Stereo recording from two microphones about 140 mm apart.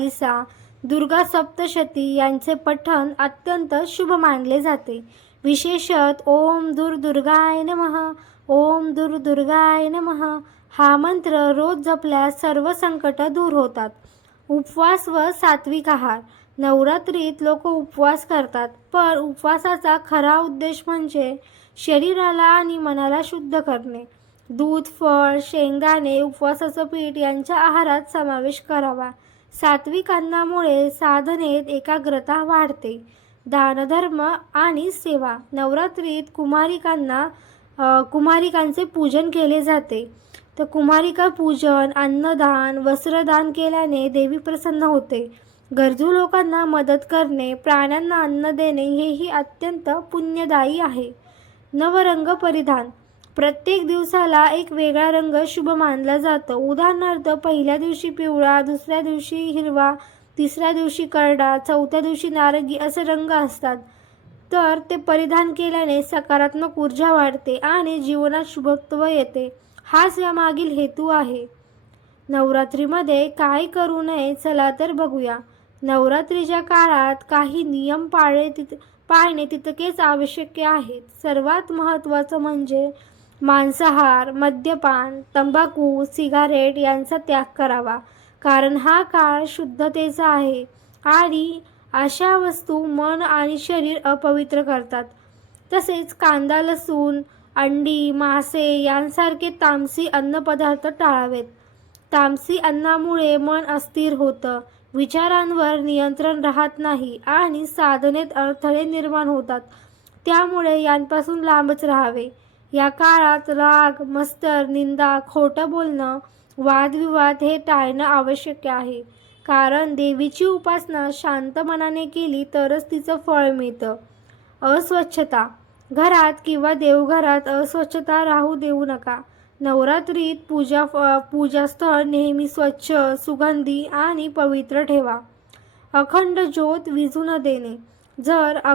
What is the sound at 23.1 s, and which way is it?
A woman's voice, 50° right (ahead or behind).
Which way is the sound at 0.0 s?
50° right (ahead or behind).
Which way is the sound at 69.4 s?
50° right (ahead or behind).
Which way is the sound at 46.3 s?
50° right (ahead or behind).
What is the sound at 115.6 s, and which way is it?
A woman's voice, 45° right (ahead or behind).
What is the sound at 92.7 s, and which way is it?
Speech, 40° right (ahead or behind).